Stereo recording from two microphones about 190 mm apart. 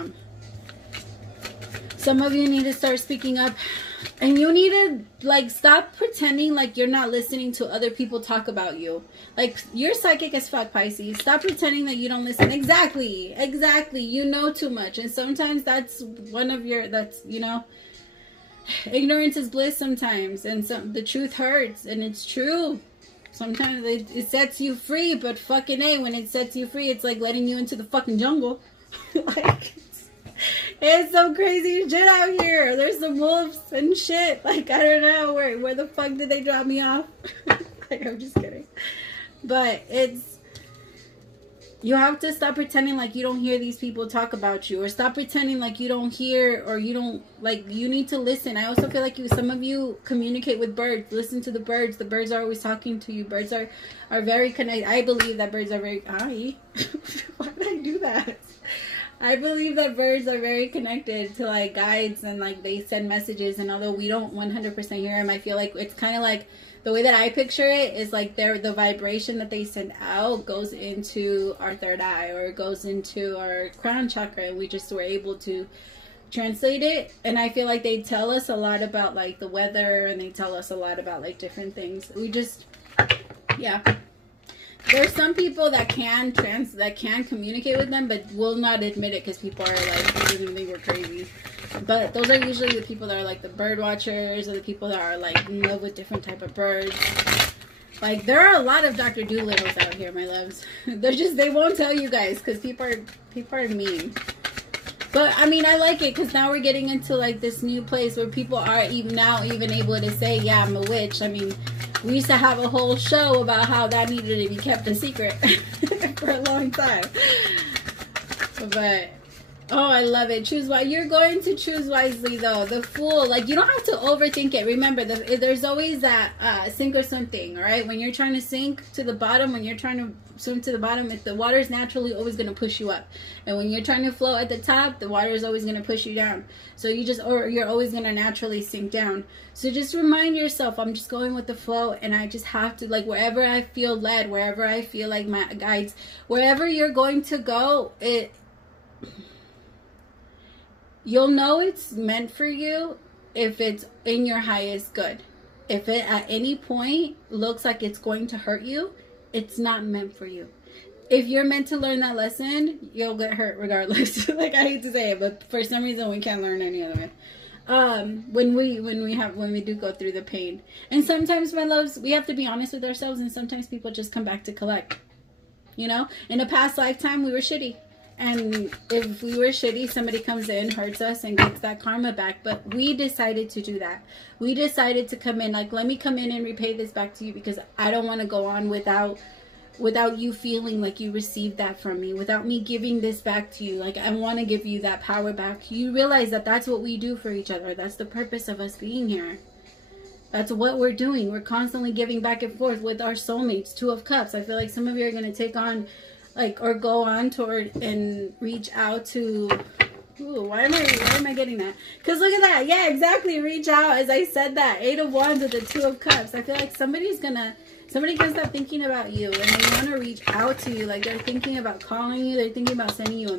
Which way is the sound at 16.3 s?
20° left (ahead or behind).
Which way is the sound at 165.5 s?
20° left (ahead or behind).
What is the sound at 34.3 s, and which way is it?
Speech, 40° right (ahead or behind).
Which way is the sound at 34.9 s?
15° right (ahead or behind).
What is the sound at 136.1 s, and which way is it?
Speech, 20° left (ahead or behind).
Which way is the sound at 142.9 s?
20° left (ahead or behind).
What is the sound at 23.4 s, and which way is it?
Speech, 20° left (ahead or behind).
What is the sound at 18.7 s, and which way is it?
Speech, 20° left (ahead or behind).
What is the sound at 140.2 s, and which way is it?
Speech, 20° left (ahead or behind).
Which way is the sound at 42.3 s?
20° left (ahead or behind).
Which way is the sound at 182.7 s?
20° left (ahead or behind).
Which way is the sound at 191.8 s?
25° right (ahead or behind).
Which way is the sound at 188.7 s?
20° right (ahead or behind).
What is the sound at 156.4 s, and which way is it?
Speech, 20° left (ahead or behind).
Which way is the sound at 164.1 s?
20° right (ahead or behind).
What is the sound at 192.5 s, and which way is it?
A woman's voice, 20° left (ahead or behind).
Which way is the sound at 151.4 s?
20° left (ahead or behind).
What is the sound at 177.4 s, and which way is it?
Speech, 20° left (ahead or behind).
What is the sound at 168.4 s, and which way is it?
Speech, 15° left (ahead or behind).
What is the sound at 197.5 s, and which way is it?
Speech, 20° right (ahead or behind).